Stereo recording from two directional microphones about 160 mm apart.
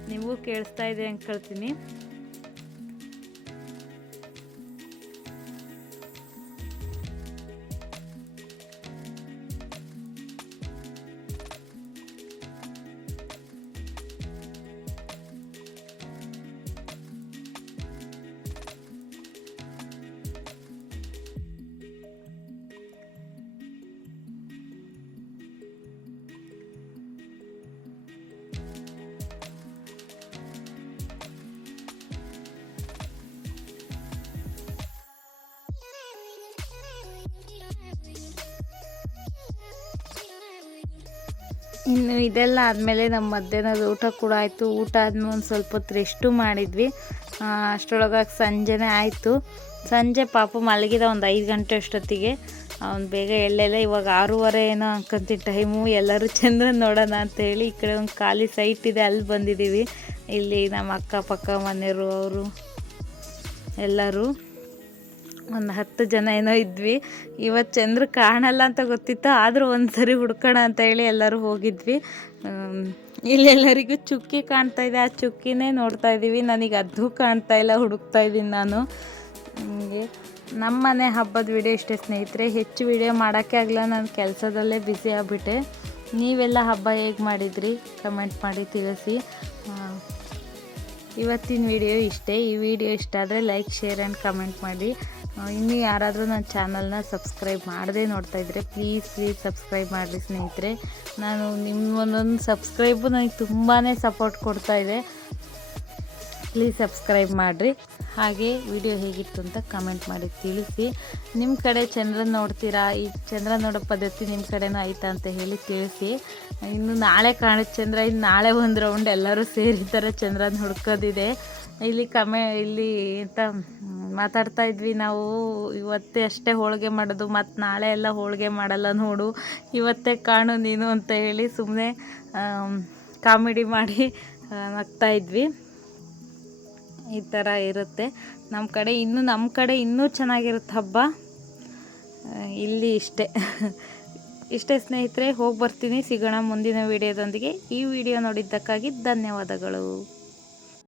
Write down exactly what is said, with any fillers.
ನಿಮಗೂ ಕೇಳಿಸ್ತಾ ಇದೆ ಅನ್ಕೊಳ್ತೀನಿ. ಇನ್ನು ಇದೆಲ್ಲ ಆದಮೇಲೆ ನಮ್ಮ ಮಧ್ಯಾಹ್ನದ ಊಟ ಕೂಡ ಆಯಿತು. ಊಟ ಆದಮೇಲೆ ಒಂದು ಸ್ವಲ್ಪ ಹೊತ್ತು ರೆಸ್ಟು ಮಾಡಿದ್ವಿ. ಅಷ್ಟರೊಳಗೆ ಸಂಜೆನೇ ಆಯಿತು. ಸಂಜೆ ಪಾಪ ಮಲಗಿದ ಒಂದು ಐದು ಗಂಟೆ ಅಷ್ಟೊತ್ತಿಗೆ. ಅವ್ನು ಬೇಗ ಎಳ್ಳೆಲ್ಲ ಇವಾಗ ಆರೂವರೆ ಏನೋ ಅನ್ಕೊಂತೀನಿ ಟೈಮು. ಎಲ್ಲರೂ ಚಂದ್ರನ ನೋಡೋಣ ಅಂತೇಳಿ ಈ ಕಡೆ ಒಂದು ಖಾಲಿ ಸೈಟ್ ಇದೆ, ಅಲ್ಲಿ ಬಂದಿದ್ದೀವಿ. ಇಲ್ಲಿ ನಮ್ಮ ಅಕ್ಕಪಕ್ಕ ಮನೆಯವರು ಅವರು ಎಲ್ಲರೂ ಒಂದು ಹತ್ತು ಜನ ಏನೋ ಇದ್ವಿ. ಇವತ್ತು ಚಂದ್ರ ಕಾಣಲ್ಲ ಅಂತ ಗೊತ್ತಿತ್ತು, ಆದರೂ ಒಂದು ಸರಿ ಹುಡ್ಕೋಣ ಅಂತ ಹೇಳಿ ಎಲ್ಲರೂ ಹೋಗಿದ್ವಿ. ಇಲ್ಲೆಲ್ಲರಿಗೂ ಚುಕ್ಕಿ ಕಾಣ್ತಾ ಇದೆ, ಆ ಚುಕ್ಕಿನೇ ನೋಡ್ತಾ ಇದ್ದೀವಿ. ನನಗೆ ಅದು ಕಾಣ್ತಾ ಇಲ್ಲ, ಹುಡುಕ್ತಾ ಇದ್ದೀನಿ ನಾನು. ಹೀಗೆ ನಮ್ಮ ಮನೆ ಹಬ್ಬದ ವಿಡಿಯೋ ಇಷ್ಟೇ ಸ್ನೇಹಿತರೆ. ಹೆಚ್ಚು ವಿಡಿಯೋ ಮಾಡೋಕ್ಕೆ ಆಗಲ್ಲ, ನಾನು ಕೆಲಸದಲ್ಲೇ ಬ್ಯುಸಿ ಆಗಿಬಿಟ್ಟೆ. ನೀವೆಲ್ಲ ಹಬ್ಬ ಹೇಗೆ ಮಾಡಿದ್ರಿ ಕಮೆಂಟ್ ಮಾಡಿ ತಿಳಿಸಿ. ಇವತ್ತಿನ ವಿಡಿಯೋ ಇಷ್ಟೇ. ಈ ವಿಡಿಯೋ ಇಷ್ಟ ಆದರೆ ಲೈಕ್, ಶೇರ್ ಆ್ಯಂಡ್ ಕಮೆಂಟ್ ಮಾಡಿ. ಇನ್ನೂ ಯಾರಾದರೂ ನನ್ನ ಚಾನಲ್ನ ಸಬ್ಸ್ಕ್ರೈಬ್ ಮಾಡದೆ ನೋಡ್ತಾ ಇದ್ದರೆ ಪ್ಲೀಸ್ ಪ್ಲೀಸ್ ಸಬ್ಸ್ಕ್ರೈಬ್ ಮಾಡಿರಿ ಸ್ನೇಹಿತರೆ. ನಾನು ನಿಮ್ಮ ಒಂದೊಂದು ಸಬ್ಸ್ಕ್ರೈಬು ನನಗೆ ತುಂಬಾ ಸಪೋರ್ಟ್ ಕೊಡ್ತಾ ಇದೆ. ಪ್ಲೀಸ್ ಸಬ್ಸ್ಕ್ರೈಬ್ ಮಾಡಿರಿ. ಹಾಗೆ ವಿಡಿಯೋ ಹೇಗಿತ್ತು ಅಂತ ಕಮೆಂಟ್ ಮಾಡಿ ತಿಳಿಸಿ. ನಿಮ್ಮ ಕಡೆ ಚಂದ್ರನ ನೋಡ್ತೀರಾ, ಈ ಚಂದ್ರ ನೋಡೋ ಪದ್ಧತಿ ನಿಮ್ಮ ಕಡೆನೂ ಆಯ್ತಾ ಅಂತ ಹೇಳಿ ತಿಳಿಸಿ. ಇನ್ನು ನಾಳೆ ಕಾಣುತ್ತೆ ಚಂದ್ರ. ಇನ್ನು ನಾಳೆ ಒಂದು ರೌಂಡ್ ಎಲ್ಲರೂ ಸೇರಿ ಥರ ಚಂದ್ರನ ಹುಡ್ಕೋದಿದೆ. ಇಲ್ಲಿ ಕಮೆ ಇಲ್ಲಿ ಅಂತ ಮಾತಾಡ್ತಾ ಇದ್ವಿ ನಾವು. ಇವತ್ತೇ ಅಷ್ಟೇ ಹೋಳಿಗೆ ಮಾಡೋದು, ಮತ್ತು ನಾಳೆ ಎಲ್ಲ ಹೋಳಿಗೆ ಮಾಡಲ್ಲ ನೋಡು, ಇವತ್ತೇ ಕಾಣು ನೀನು ಅಂತ ಹೇಳಿ ಸುಮ್ಮನೆ ಕಾಮಿಡಿ ಮಾಡಿ ನಗ್ತಾ ಇದ್ವಿ. ಈ ಥರ ಇರುತ್ತೆ ನಮ್ಮ ಕಡೆ. ಇನ್ನೂ ನಮ್ಮ ಕಡೆ ಇನ್ನೂ ಚೆನ್ನಾಗಿರುತ್ತೆ ಹಬ್ಬ. ಇಲ್ಲಿ ಇಷ್ಟೇ ಇಷ್ಟೇ ಸ್ನೇಹಿತರೆ. ಹೋಗಿ ಬರ್ತೀನಿ. ಸಿಗೋಣ ಮುಂದಿನ ವಿಡಿಯೋದೊಂದಿಗೆ. ಈ ವಿಡಿಯೋ ನೋಡಿದ್ದಕ್ಕಾಗಿ ಧನ್ಯವಾದಗಳು.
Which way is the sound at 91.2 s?
20° left (ahead or behind).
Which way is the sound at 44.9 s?
15° left (ahead or behind).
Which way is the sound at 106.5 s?
30° left (ahead or behind).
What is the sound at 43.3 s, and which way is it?
Speech, 15° left (ahead or behind).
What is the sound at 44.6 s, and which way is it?
Speech, centre (ahead or behind).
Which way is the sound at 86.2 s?
25° left (ahead or behind).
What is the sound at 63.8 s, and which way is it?
Speech, 15° left (ahead or behind).